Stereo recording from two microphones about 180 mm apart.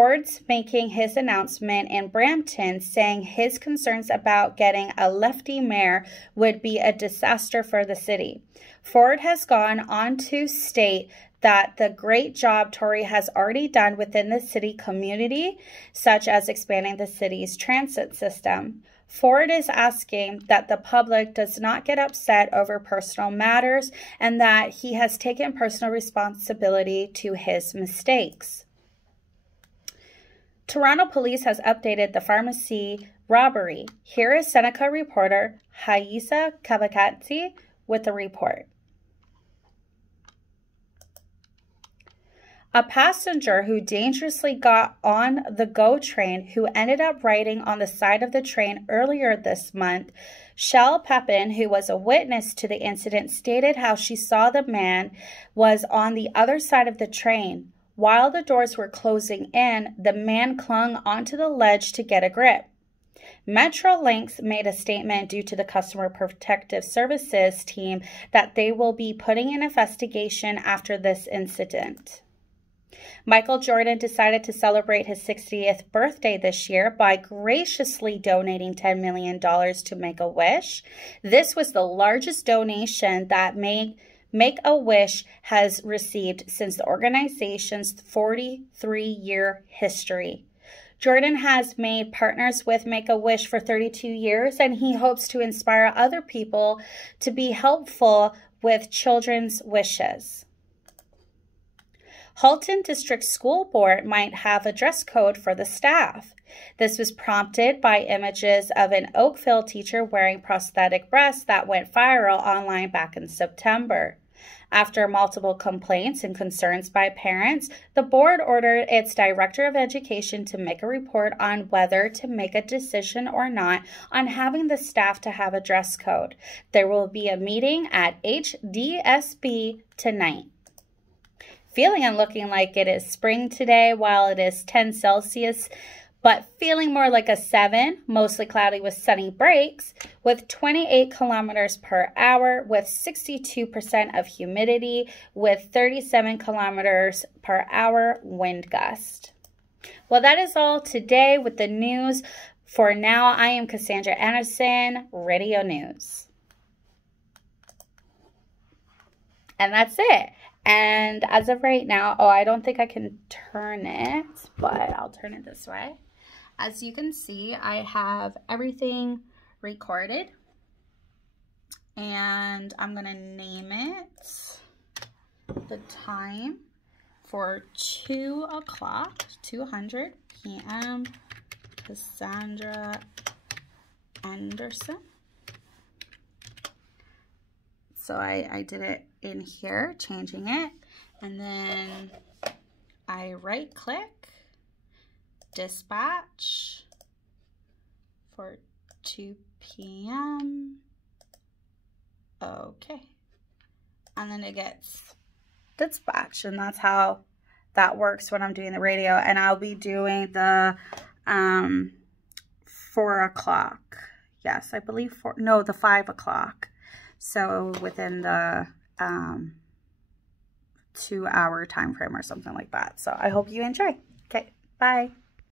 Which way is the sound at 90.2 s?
5° left (ahead or behind).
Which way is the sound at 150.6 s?
5° left (ahead or behind).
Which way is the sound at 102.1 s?
Centre (ahead or behind).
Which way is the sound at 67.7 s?
Centre (ahead or behind).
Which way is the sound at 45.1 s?
5° left (ahead or behind).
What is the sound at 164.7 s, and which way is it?
A woman's voice, 15° left (ahead or behind).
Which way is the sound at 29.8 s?
5° left (ahead or behind).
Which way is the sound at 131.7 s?
5° left (ahead or behind).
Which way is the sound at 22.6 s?
5° left (ahead or behind).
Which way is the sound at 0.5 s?
5° left (ahead or behind).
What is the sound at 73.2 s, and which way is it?
A woman's voice, 5° left (ahead or behind).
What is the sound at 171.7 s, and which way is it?
A woman's voice, 20° left (ahead or behind).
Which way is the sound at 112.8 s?
Centre (ahead or behind).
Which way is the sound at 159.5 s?
Centre (ahead or behind).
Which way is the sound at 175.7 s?
25° left (ahead or behind).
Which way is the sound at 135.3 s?
Centre (ahead or behind).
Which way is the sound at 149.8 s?
5° left (ahead or behind).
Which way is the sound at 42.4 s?
5° left (ahead or behind).